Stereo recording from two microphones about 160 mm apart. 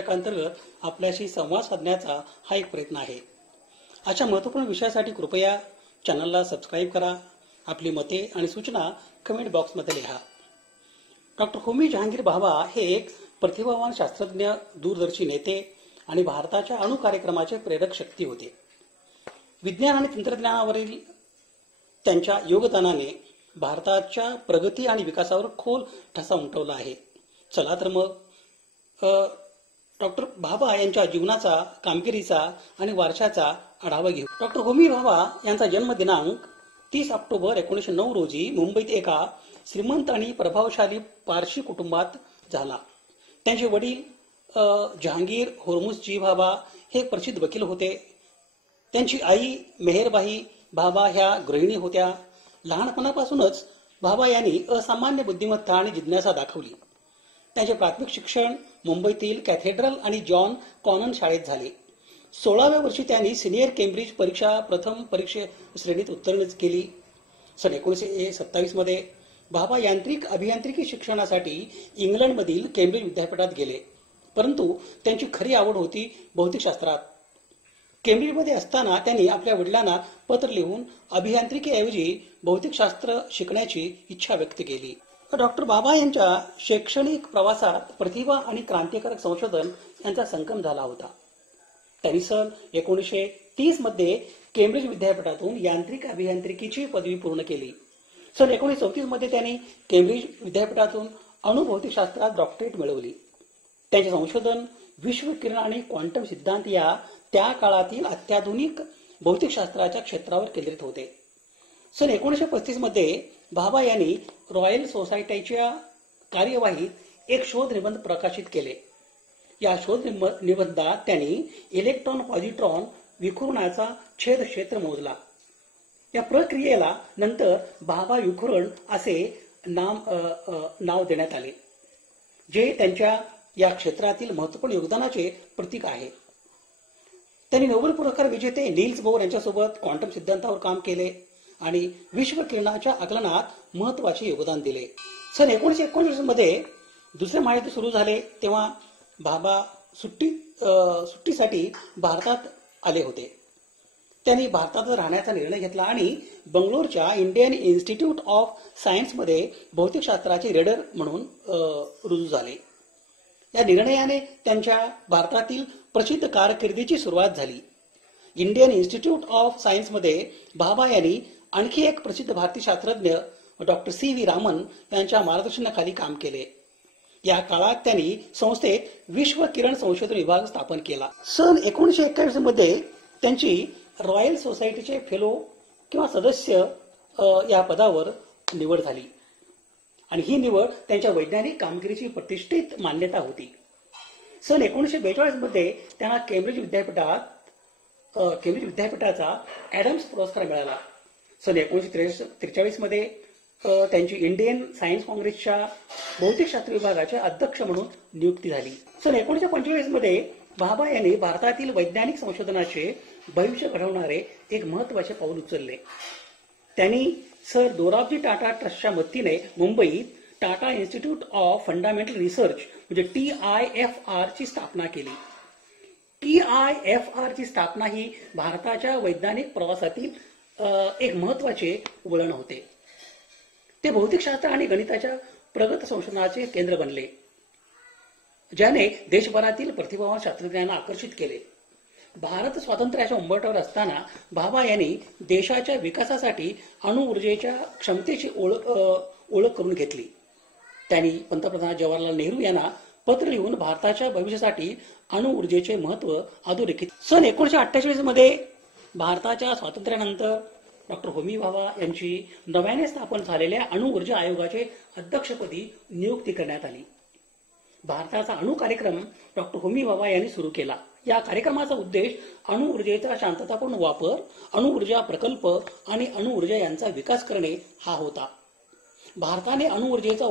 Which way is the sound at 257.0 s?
35° right (ahead or behind).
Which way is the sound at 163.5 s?
55° right (ahead or behind).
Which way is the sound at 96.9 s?
35° right (ahead or behind).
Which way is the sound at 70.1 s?
50° right (ahead or behind).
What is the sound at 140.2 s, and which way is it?
Speech, 45° right (ahead or behind).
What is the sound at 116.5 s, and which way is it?
Speech, 45° right (ahead or behind).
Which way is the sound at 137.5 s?
45° right (ahead or behind).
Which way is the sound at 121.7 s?
45° right (ahead or behind).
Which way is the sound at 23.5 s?
35° right (ahead or behind).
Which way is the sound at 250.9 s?
55° right (ahead or behind).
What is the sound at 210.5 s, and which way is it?
Speech, 50° right (ahead or behind).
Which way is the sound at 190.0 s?
40° right (ahead or behind).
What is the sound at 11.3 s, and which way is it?
Speech, 35° right (ahead or behind).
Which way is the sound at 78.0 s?
40° right (ahead or behind).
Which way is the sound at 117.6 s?
40° right (ahead or behind).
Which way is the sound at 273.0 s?
45° right (ahead or behind).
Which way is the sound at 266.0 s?
55° right (ahead or behind).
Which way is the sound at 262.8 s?
45° right (ahead or behind).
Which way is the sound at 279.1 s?
45° right (ahead or behind).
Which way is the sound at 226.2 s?
60° right (ahead or behind).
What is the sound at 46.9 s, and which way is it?
A woman's voice, 40° right (ahead or behind).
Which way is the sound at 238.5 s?
60° right (ahead or behind).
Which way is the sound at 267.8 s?
50° right (ahead or behind).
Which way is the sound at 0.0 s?
45° right (ahead or behind).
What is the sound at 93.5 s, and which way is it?
Speech, 35° right (ahead or behind).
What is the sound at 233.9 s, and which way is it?
A woman's voice, 65° right (ahead or behind).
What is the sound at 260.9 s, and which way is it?
A woman's voice, 50° right (ahead or behind).